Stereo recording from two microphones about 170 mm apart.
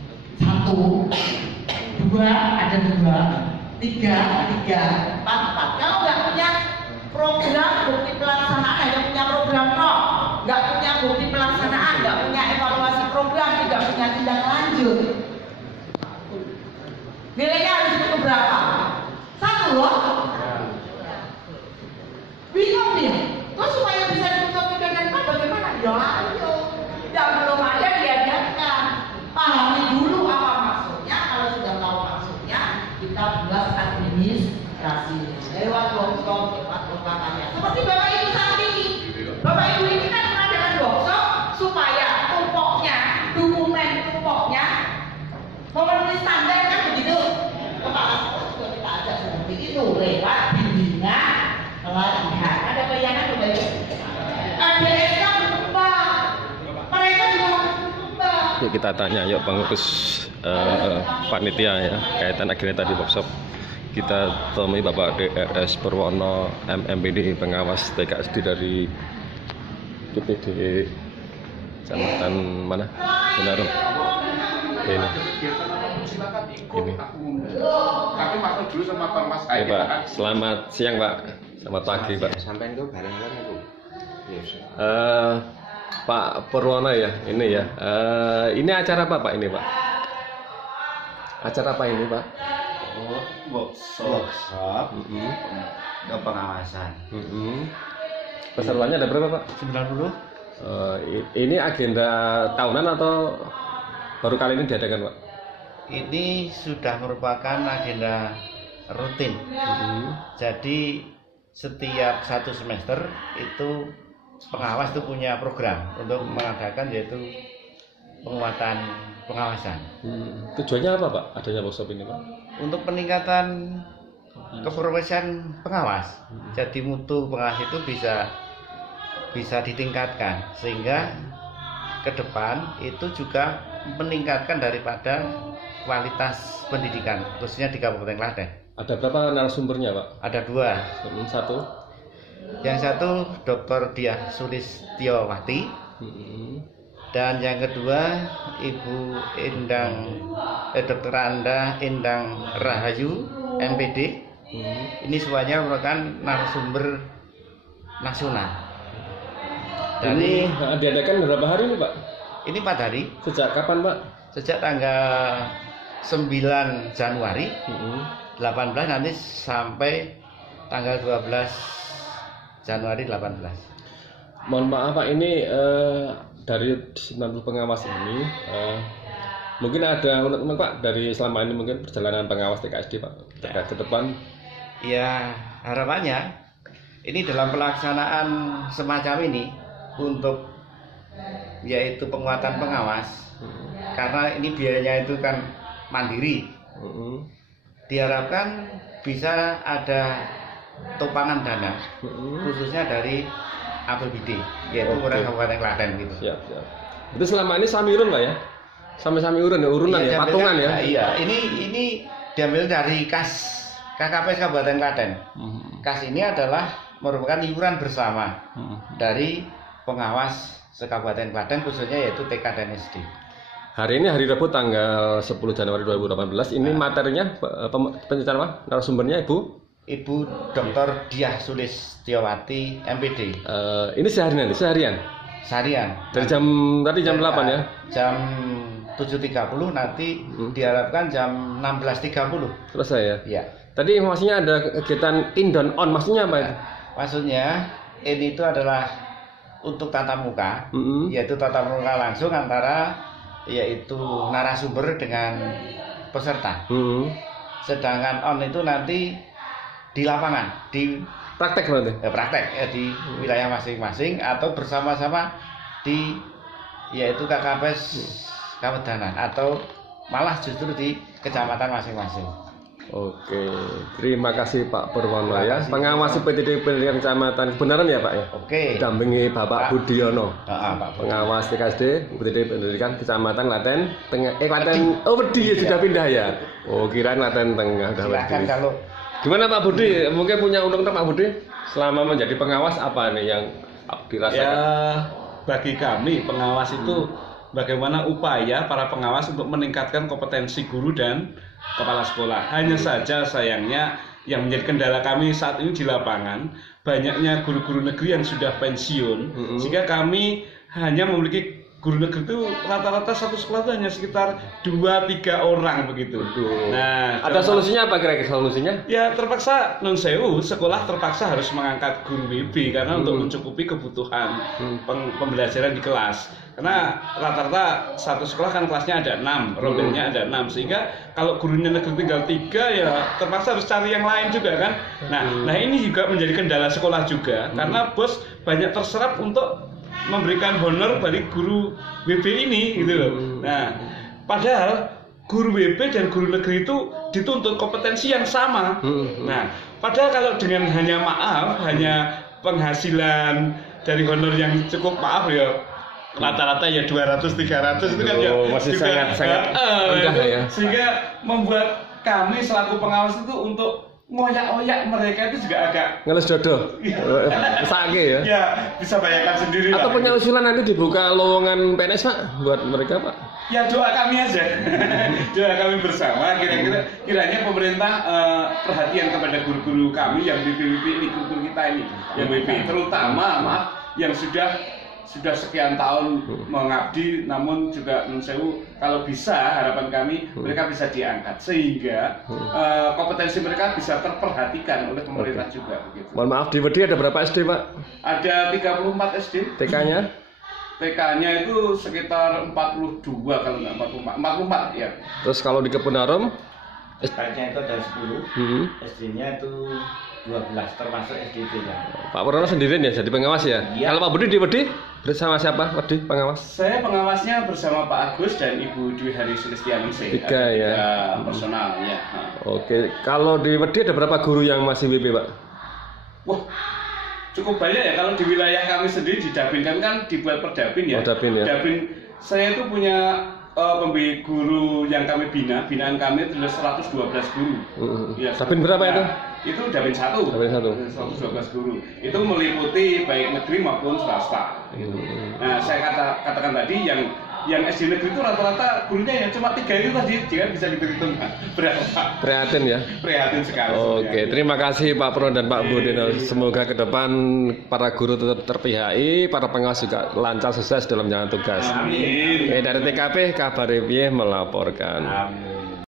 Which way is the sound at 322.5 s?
5° left (ahead or behind).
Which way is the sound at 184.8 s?
5° left (ahead or behind).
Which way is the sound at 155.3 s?
5° left (ahead or behind).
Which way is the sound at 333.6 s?
5° left (ahead or behind).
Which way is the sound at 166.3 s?
5° left (ahead or behind).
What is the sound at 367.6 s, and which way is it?
Speech, 15° left (ahead or behind).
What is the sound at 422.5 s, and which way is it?
Speech, 15° left (ahead or behind).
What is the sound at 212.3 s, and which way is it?
A man's voice, 5° left (ahead or behind).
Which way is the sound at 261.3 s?
20° left (ahead or behind).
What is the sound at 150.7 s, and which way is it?
Speech, 5° left (ahead or behind).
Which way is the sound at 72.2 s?
Centre (ahead or behind).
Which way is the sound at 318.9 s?
5° left (ahead or behind).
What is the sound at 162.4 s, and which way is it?
Speech, centre (ahead or behind).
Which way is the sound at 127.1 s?
5° left (ahead or behind).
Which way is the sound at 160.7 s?
40° left (ahead or behind).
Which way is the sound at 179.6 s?
40° left (ahead or behind).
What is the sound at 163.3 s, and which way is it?
Speech, 40° left (ahead or behind).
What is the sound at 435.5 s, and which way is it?
Speech, 10° right (ahead or behind).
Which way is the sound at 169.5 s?
5° left (ahead or behind).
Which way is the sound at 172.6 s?
5° left (ahead or behind).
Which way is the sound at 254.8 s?
10° left (ahead or behind).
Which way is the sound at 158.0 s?
5° left (ahead or behind).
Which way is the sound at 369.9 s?
15° left (ahead or behind).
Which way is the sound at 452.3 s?
20° left (ahead or behind).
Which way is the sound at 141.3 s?
40° left (ahead or behind).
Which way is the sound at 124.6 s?
5° left (ahead or behind).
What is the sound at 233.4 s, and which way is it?
A man's voice, 5° left (ahead or behind).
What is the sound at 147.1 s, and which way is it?
Speech, 5° left (ahead or behind).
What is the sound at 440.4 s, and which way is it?
A man's voice, 25° left (ahead or behind).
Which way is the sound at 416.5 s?
15° right (ahead or behind).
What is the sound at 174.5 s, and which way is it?
Speech, 40° left (ahead or behind).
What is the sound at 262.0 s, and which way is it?
Speech, 5° left (ahead or behind).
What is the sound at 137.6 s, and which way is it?
Speech, 5° left (ahead or behind).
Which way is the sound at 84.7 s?
10° right (ahead or behind).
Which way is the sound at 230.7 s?
5° left (ahead or behind).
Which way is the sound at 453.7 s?
Centre (ahead or behind).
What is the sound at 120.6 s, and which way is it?
Speech, 30° left (ahead or behind).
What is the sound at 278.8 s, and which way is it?
Speech, 15° left (ahead or behind).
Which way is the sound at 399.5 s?
20° left (ahead or behind).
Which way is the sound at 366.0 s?
20° left (ahead or behind).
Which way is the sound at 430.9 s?
15° left (ahead or behind).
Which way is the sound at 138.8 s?
40° left (ahead or behind).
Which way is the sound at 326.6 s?
5° left (ahead or behind).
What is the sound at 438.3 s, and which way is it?
A man's voice, 20° left (ahead or behind).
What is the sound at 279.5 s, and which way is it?
A man's voice, 15° left (ahead or behind).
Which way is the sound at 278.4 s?
5° left (ahead or behind).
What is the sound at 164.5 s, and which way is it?
Speech, 5° left (ahead or behind).